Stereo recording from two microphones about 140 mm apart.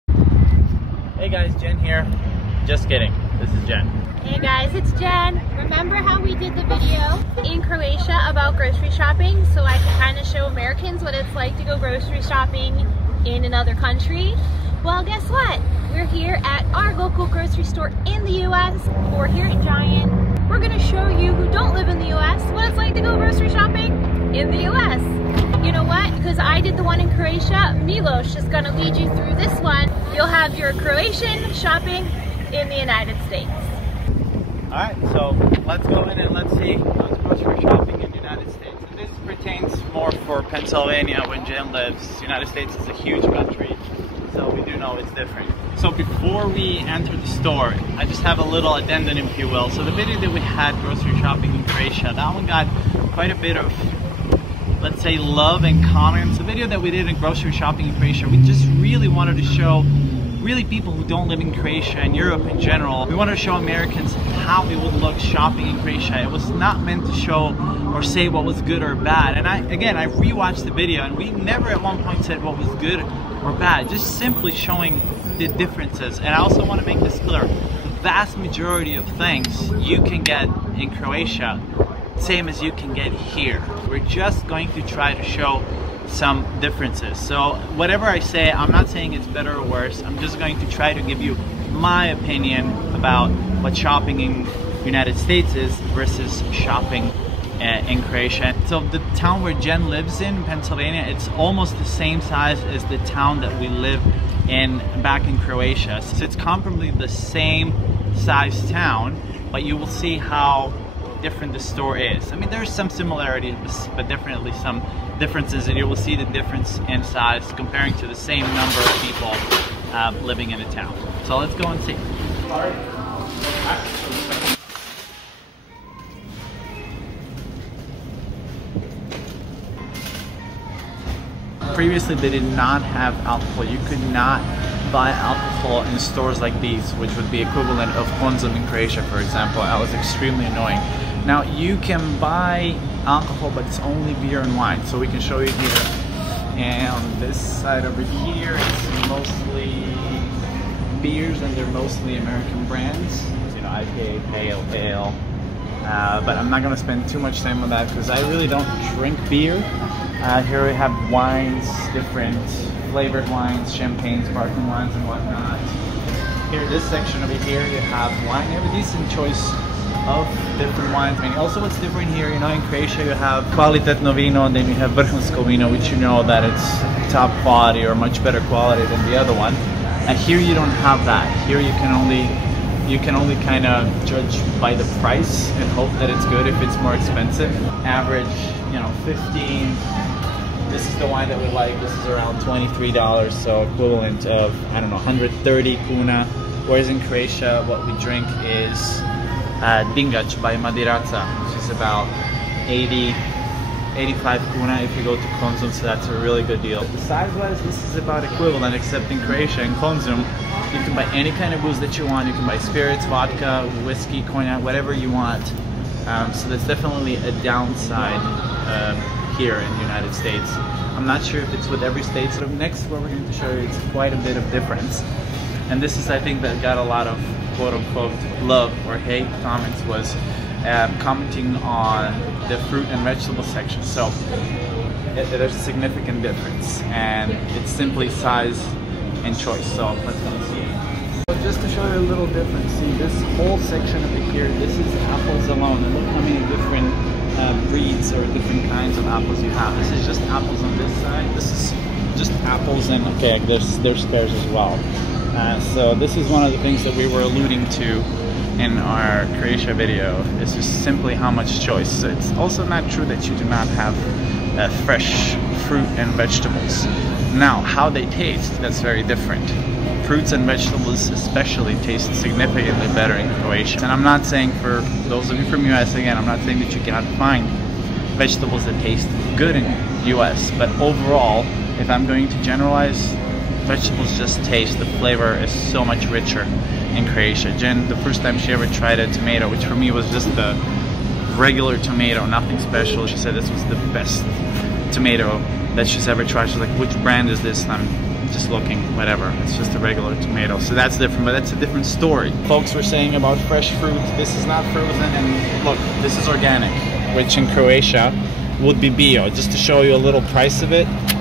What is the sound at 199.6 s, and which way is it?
Speech, 5° left (ahead or behind).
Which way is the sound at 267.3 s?
Centre (ahead or behind).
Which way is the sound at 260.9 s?
Centre (ahead or behind).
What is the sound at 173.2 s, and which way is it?
Speech, centre (ahead or behind).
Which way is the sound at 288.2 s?
Centre (ahead or behind).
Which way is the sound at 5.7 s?
35° right (ahead or behind).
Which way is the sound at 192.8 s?
65° left (ahead or behind).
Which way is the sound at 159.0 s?
65° right (ahead or behind).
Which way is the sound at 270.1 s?
Centre (ahead or behind).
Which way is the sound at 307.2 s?
65° right (ahead or behind).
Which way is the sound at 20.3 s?
Centre (ahead or behind).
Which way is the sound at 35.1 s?
10° right (ahead or behind).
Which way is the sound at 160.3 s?
20° right (ahead or behind).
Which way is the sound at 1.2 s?
15° right (ahead or behind).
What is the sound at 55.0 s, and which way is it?
Speech, centre (ahead or behind).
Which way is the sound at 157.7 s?
35° right (ahead or behind).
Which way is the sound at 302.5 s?
40° right (ahead or behind).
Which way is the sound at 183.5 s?
Centre (ahead or behind).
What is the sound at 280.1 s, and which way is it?
Speech, 5° left (ahead or behind).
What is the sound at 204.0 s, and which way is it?
Speech, centre (ahead or behind).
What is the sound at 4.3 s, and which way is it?
A woman's voice, centre (ahead or behind).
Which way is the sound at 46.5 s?
Centre (ahead or behind).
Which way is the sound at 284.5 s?
5° left (ahead or behind).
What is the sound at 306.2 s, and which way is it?
Speech, 30° right (ahead or behind).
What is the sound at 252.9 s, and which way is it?
Speech, 60° left (ahead or behind).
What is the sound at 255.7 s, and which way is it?
Speech, 55° left (ahead or behind).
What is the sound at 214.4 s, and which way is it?
Speech, 5° right (ahead or behind).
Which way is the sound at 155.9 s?
20° right (ahead or behind).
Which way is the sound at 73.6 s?
Centre (ahead or behind).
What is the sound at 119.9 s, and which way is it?
Speech, centre (ahead or behind).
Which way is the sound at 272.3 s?
Centre (ahead or behind).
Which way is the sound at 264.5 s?
Centre (ahead or behind).